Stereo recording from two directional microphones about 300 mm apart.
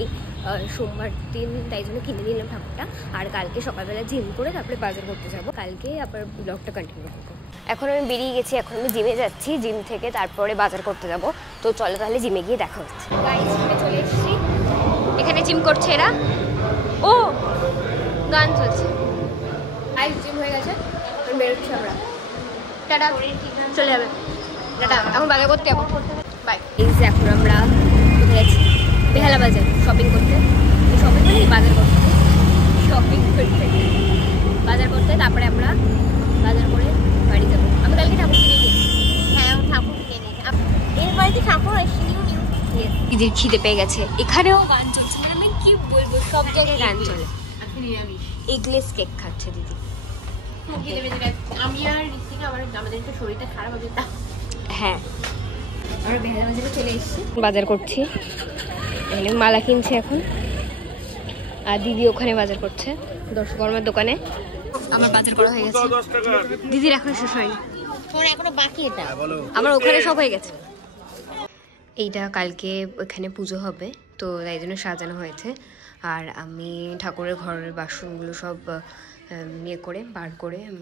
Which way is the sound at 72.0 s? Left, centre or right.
Centre.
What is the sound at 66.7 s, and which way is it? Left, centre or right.
Speech, centre.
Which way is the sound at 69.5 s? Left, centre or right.
Centre.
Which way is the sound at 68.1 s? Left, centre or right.
Left.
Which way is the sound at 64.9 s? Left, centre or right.
Centre.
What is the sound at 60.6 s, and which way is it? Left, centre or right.
Vehicle, centre.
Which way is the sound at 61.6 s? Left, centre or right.
Centre.